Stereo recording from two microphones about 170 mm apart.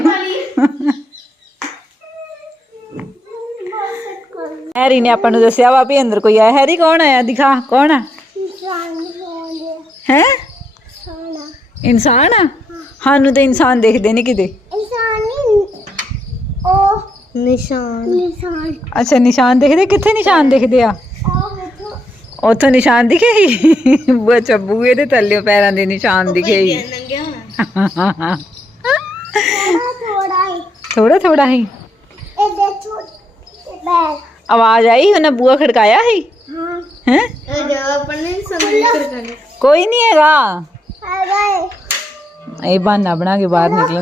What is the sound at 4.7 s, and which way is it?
Speech, 5° right (ahead or behind).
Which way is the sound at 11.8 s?
40° left (ahead or behind).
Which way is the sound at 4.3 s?
30° right (ahead or behind).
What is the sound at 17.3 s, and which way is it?
Speech, 65° left (ahead or behind).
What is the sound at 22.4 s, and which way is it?
Speech, 10° right (ahead or behind).